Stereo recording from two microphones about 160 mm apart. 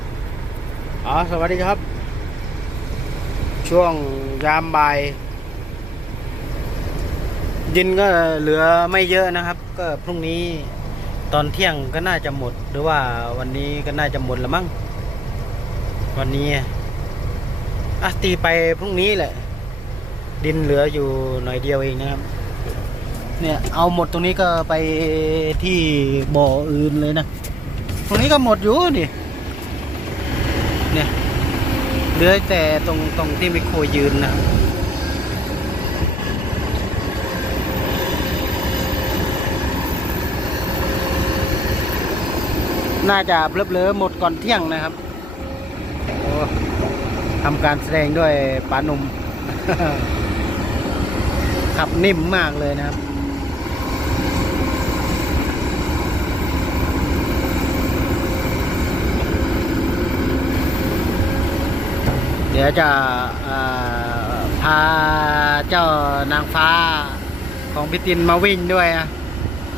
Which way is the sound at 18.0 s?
5° right (ahead or behind).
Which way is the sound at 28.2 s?
15° right (ahead or behind).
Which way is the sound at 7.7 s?
25° right (ahead or behind).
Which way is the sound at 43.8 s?
30° left (ahead or behind).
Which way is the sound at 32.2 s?
5° left (ahead or behind).